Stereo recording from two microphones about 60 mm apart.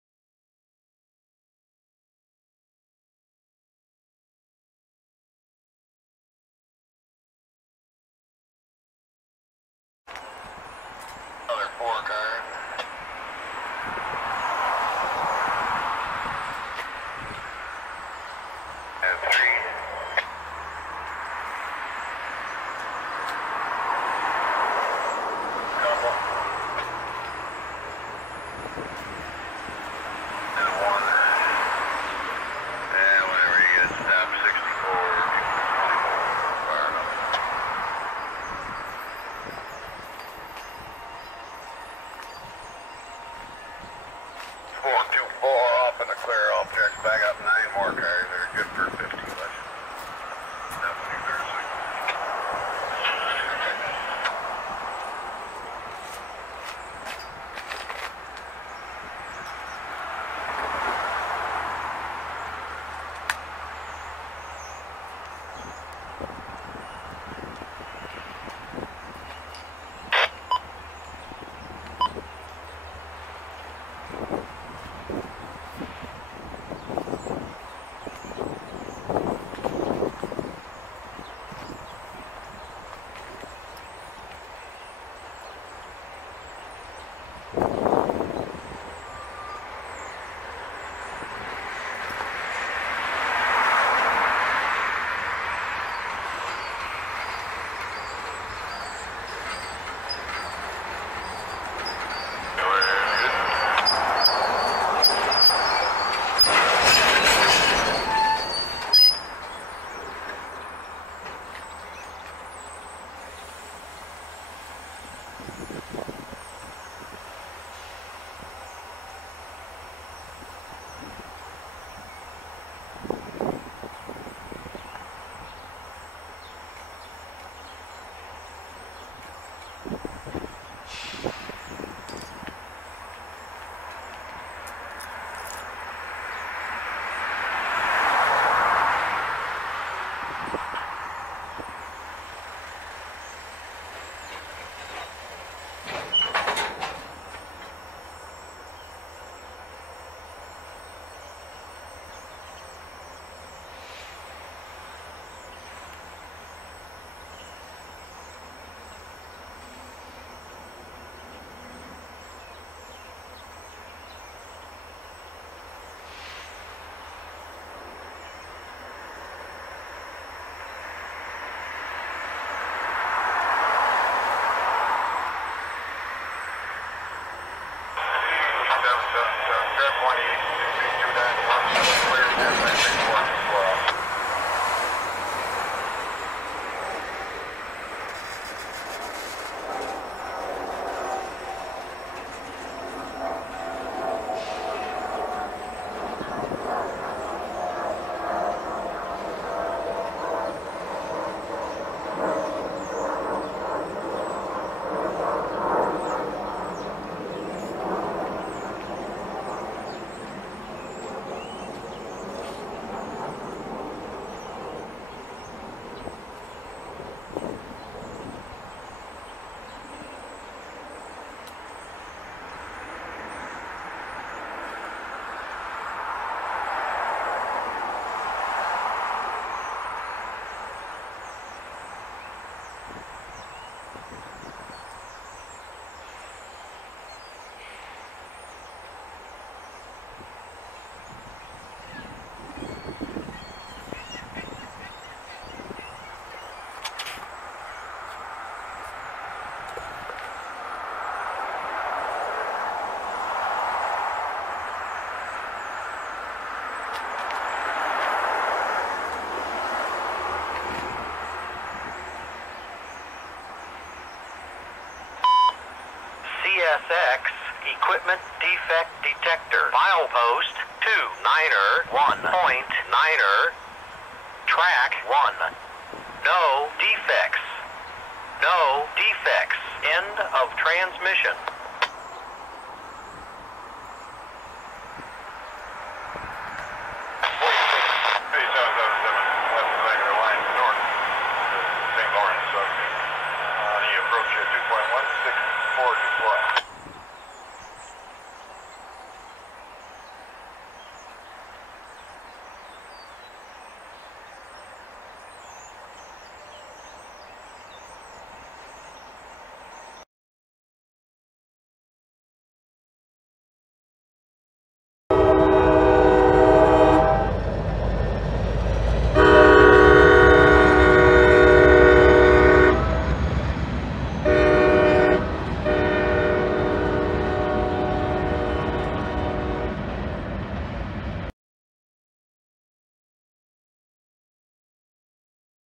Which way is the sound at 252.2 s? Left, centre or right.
Left.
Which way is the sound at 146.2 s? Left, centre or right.
Right.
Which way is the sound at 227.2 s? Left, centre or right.
Left.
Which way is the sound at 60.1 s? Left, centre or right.
Left.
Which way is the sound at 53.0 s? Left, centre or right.
Left.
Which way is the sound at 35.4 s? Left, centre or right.
Left.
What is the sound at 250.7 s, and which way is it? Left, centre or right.
Vehicle, centre.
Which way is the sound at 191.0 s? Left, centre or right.
Centre.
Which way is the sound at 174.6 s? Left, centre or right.
Left.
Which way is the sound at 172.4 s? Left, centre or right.
Left.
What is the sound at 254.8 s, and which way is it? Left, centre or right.
Vehicle, left.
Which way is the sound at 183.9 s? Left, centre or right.
Left.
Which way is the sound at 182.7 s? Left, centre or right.
Centre.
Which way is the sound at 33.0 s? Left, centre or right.
Left.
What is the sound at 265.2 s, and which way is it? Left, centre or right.
Beep, centre.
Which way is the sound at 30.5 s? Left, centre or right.
Left.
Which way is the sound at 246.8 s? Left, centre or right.
Left.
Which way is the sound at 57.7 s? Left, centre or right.
Centre.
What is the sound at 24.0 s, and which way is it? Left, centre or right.
Vehicle, left.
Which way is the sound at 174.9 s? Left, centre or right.
Left.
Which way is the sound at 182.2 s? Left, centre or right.
Right.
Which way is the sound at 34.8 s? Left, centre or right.
Left.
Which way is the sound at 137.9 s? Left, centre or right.
Left.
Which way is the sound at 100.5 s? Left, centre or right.
Centre.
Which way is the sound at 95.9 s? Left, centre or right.
Centre.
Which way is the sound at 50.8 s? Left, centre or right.
Left.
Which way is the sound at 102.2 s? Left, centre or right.
Centre.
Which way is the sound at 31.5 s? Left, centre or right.
Left.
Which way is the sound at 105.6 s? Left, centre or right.
Left.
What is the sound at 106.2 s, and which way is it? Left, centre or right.
Vehicle, left.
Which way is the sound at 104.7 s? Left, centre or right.
Left.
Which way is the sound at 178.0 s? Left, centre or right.
Centre.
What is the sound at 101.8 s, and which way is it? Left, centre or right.
Train, right.